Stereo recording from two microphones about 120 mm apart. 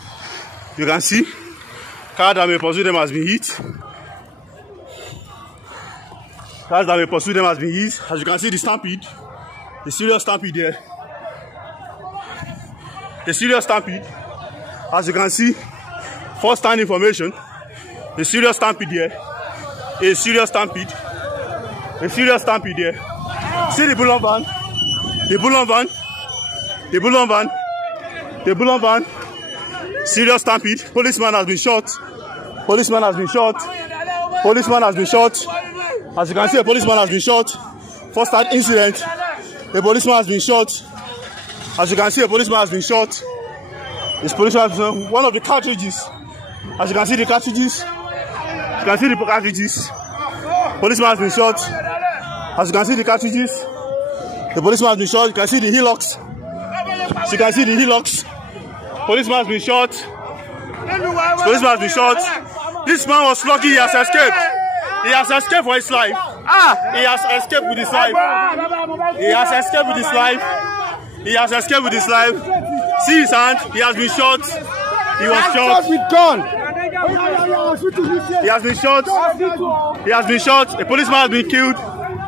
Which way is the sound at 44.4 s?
45° right (ahead or behind).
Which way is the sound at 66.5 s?
25° left (ahead or behind).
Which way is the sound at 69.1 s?
20° left (ahead or behind).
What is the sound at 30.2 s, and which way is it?
A man's voice, 15° right (ahead or behind).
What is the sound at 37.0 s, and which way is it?
A man's voice, 35° right (ahead or behind).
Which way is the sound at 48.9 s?
5° left (ahead or behind).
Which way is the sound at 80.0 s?
15° left (ahead or behind).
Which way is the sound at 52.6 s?
25° right (ahead or behind).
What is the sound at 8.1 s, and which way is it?
A man's voice, 45° left (ahead or behind).